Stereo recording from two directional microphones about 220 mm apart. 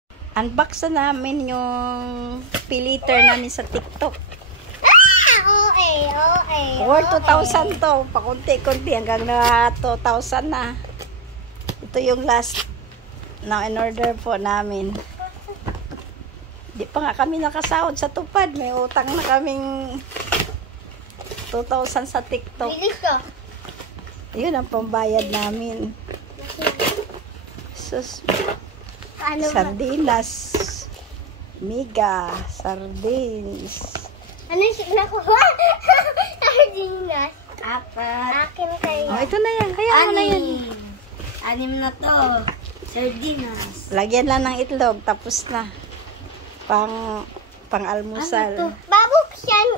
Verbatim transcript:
Unbox na namin yung pilitter namin sa TikTok. Okay, okay. For two thousand to. Pakunti-kunti hanggang na two thousand na. Ito yung last na in-order po namin. Di pa nga kami nakasahod sa tupad. May utang na kaming two thousand sa TikTok. Yun ang pambayad namin. Sus. Sardinas. Miga. Sardines. Ano yung nakuha? Sardinas. Apat. Akin kayo. Oh, ito na yan. Hayaan mo na yan. Anim na to. Sardinas. Lagyan lang ng itlog. Tapos na. Pang, pang almusal. Ano to? Babuksan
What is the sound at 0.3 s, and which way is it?
A woman's voice, 5° right (ahead or behind).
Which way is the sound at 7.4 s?
Centre (ahead or behind).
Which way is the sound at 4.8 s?
35° left (ahead or behind).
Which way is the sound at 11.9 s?
Centre (ahead or behind).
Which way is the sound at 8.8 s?
10° left (ahead or behind).